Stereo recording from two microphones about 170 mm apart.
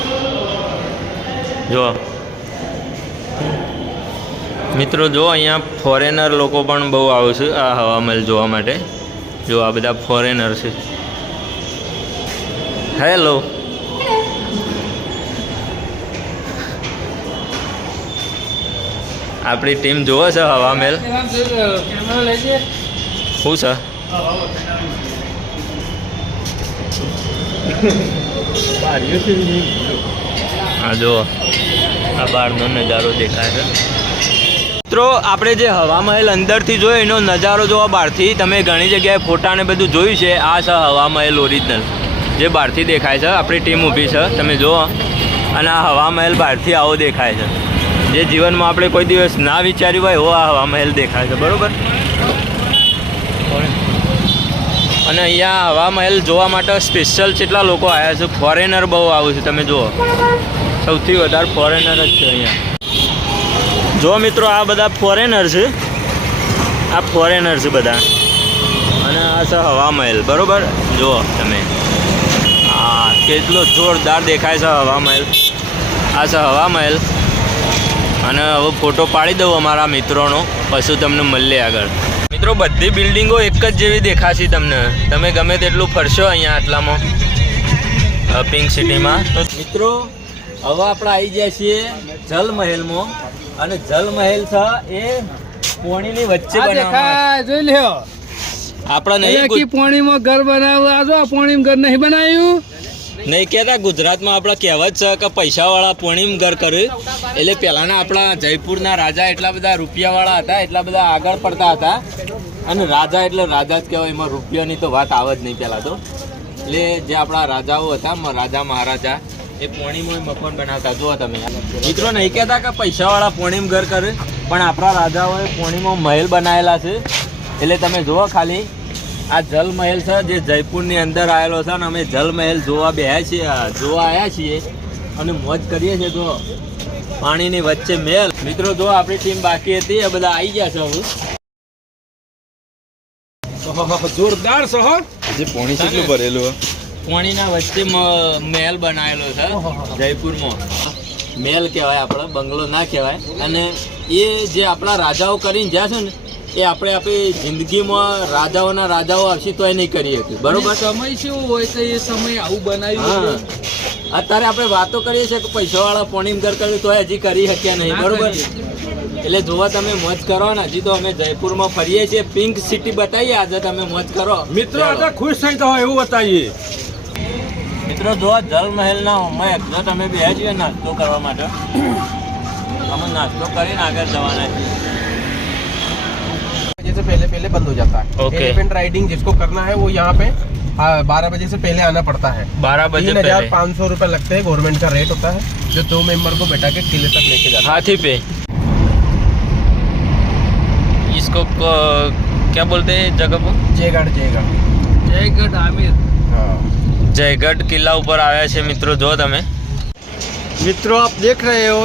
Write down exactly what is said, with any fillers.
જો મિત્રો, જો અહીંયા ફોરેનર લોકો પણ બહુ આવે છે આ હવામહેલ જોવા માટે. જો આ બધા ફોરેનર છે. હેલો. આપણી ટીમ જોવે છે હવામહેલ. શું છે? હા જો આ બહારનો નજારો દેખાય છે. મિત્રો આપણે જે હવામહેલ અંદરથી જોયો એનો નજારો જોવા બહારથી તમે ઘણી જગ્યાએ ફોટા ને બધું જોયું છે. આ છે હવામહેલ ઓરિજિનલ જે બહારથી દેખાય છે. આપણી ટીમ ઊભી છે તમે જુઓ. અને આ હવામહેલ બહારથી આવો દેખાય છે. જે જીવનમાં આપણે કોઈ દિવસ ના વિચાર્યું હોય એવો આ હવામહેલ દેખાય છે. બરાબર. અને અહીંયા હવામહેલ જોવા માટે સ્પેશિયલ કેટલા લોકો આવ્યા છે. ફોરેનર બહુ આવે છે. તમે જુઓ સૌથી વધારે ફોરેનર જ છે અહીંયા. જો મિત્રો આ બધા ફોરેનર છે. આ ફોરેનર છે બધા. અને આ છે હવામહેલ. બરાબર. જુઓ તમે હા કેટલો જોરદાર દેખાય છે હવામહેલ. આ છે હવામહેલ. અને હવે ફોટો પાડી દઉં અમારા મિત્રોનો, પછી તમને મળીએ આગળ. મિત્રો બધી બિલ્ડિંગો એક જ જેવી દેખાશે તમને. તમે ગમે તેટલું ફરશો અહીંયા આટલામાં પિંક સિટીમાં. તો મિત્રો હવે આપણે આવી જાય છીએ જલમહેલમાં. અને જલમહેલ છે એ પોણીની વચ્ચે બનાવવામાં જોઈ લ્યો. આપણે નહીં પોણીમાં ઘર બનાવવા આજો પોણીમાં ઘર નહીં બનાવ્યું નહીં કહેતા. ગુજરાતમાં આપણે કહેવત છે કે પૈસાવાળા પોણીમાં ઘર કરે. એટલે પહેલાંના આપણા જયપુરના રાજા એટલા બધા રૂપિયાવાળા હતા, એટલા બધા આગળ પડતા હતા. અને રાજા એટલે રાજા જ કહેવાય. એમાં રૂપિયાની તો વાત આવે જ નહીં પહેલાં તો. એટલે જે આપણા રાજાઓ હતા રાજા મહારાજા એ પોણીમાં મકાન બનાવતા. જુઓ તમે મિત્રો નહીં કહેતા કે પૈસાવાળા પોણીમાં ઘર કરે, પણ આપણા રાજાઓએ પોણીમાં મહેલ બનાવેલા છે. એટલે તમે જુઓ ખાલી આ જલમહેલ છે જે જયપુરની અંદર આવેલો છે. અને અમે જલમહેલ જોવા બેહ્યા છીએ, જોવા આવ્યા છીએ અને મોજ કરીએ છીએ. તો પાણીની વચ્ચે મહેલ. મિત્રો જો આપણી ટીમ બાકી હતી એ બધા આવી ગયા છે. હવે જોરદાર છે હો. જે પાણી કેટલું ભરેલું. પાણીના વચ્ચે મહેલ બનાવેલો છે જયપુરમાં. મહેલ કહેવાય આપણે, બંગલો ના કહેવાય. અને એ જે આપણા રાજાઓ કરીને જ્યાં છે ને એ આપણે આપણી જિંદગીમાં રાજાઓના રાજાઓ આવશે તો એ નહીં કરી હતી. બરોબર. સમય શું હોય તો એ સમય આવું બનાવ્યું. અત્યારે આપણે વાતો કરીએ છીએ કે પૈસાવાળા પોણીમાં ઘર કર્યું તો હજી કરી શક્યા નહીં. બરોબર. એટલે જોવા તમે મોજ કરો ને. હજી તો અમે જયપુરમાં ફરીએ છીએ. પિંક સિટી બતાવીએ આજે. તમે મોજ કરો મિત્રો. આજે ખુશ થઈ તો એવું બતાવીએ મિત્રો. જો જલમહેલના અમે જો તમે બેહ્યા છીએ નાસ્તો કરવા માટે. અમે નાસ્તો કરીને આગળ જવાના છીએ. से पहले पहले बंद हो जाता है. okay. एलिफेंट राइडिंग जिसको करना है वो यहाँ पे बारह बजे से पहले आना पड़ता है. बारह बजे तीन हजार पाँच सौ रुपए लगते हैं. गवर्नमेंट का रेट होता है जो दो मेंबर को बैठा के किले तक लेके जाता है. हाथी पे इसको क्या बोलते हैं जगह को? जयगढ़. जयगढ़ जयगढ़ आमिर. हाँ जयगढ़ किला ऊपर आया है मित्रों. जो तमें मित्रों आप देख रहे हो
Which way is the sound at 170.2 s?
30° left (ahead or behind).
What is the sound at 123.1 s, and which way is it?
Speech, 5° right (ahead or behind).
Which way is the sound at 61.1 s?
20° left (ahead or behind).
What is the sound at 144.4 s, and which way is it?
Speech, 75° left (ahead or behind).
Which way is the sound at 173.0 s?
30° left (ahead or behind).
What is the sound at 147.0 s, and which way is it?
Speech, 75° left (ahead or behind).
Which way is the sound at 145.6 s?
35° left (ahead or behind).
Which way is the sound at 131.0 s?
10° left (ahead or behind).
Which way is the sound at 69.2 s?
20° right (ahead or behind).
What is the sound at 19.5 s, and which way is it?
Speech, 15° left (ahead or behind).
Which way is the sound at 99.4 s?
50° right (ahead or behind).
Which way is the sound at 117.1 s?
35° left (ahead or behind).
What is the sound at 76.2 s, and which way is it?
Speech, centre (ahead or behind).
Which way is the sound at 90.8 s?
20° right (ahead or behind).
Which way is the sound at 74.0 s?
Centre (ahead or behind).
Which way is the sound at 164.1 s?
25° left (ahead or behind).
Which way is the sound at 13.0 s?
15° left (ahead or behind).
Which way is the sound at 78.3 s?
5° right (ahead or behind).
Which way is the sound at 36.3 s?
Centre (ahead or behind).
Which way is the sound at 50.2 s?
10° left (ahead or behind).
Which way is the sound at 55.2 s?
Centre (ahead or behind).